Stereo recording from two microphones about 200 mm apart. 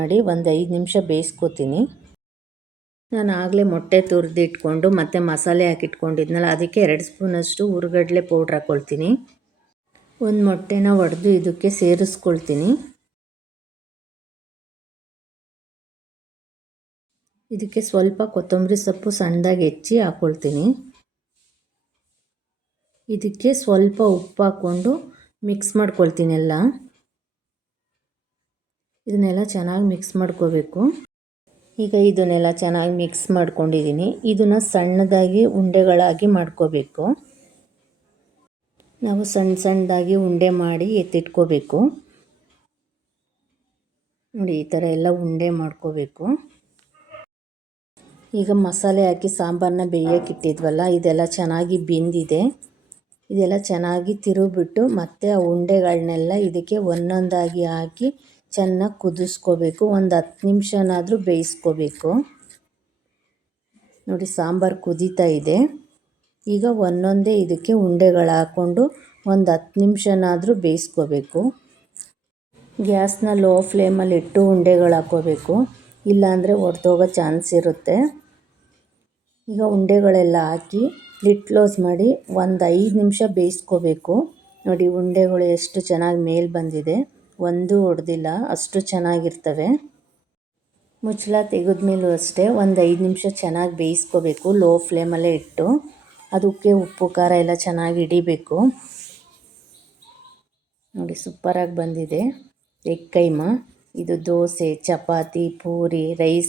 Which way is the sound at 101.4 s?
10° right (ahead or behind).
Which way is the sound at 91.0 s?
10° right (ahead or behind).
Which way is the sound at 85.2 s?
15° right (ahead or behind).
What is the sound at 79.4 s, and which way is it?
A woman's voice, 15° right (ahead or behind).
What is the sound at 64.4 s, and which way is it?
A woman's voice, 15° right (ahead or behind).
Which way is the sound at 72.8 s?
10° right (ahead or behind).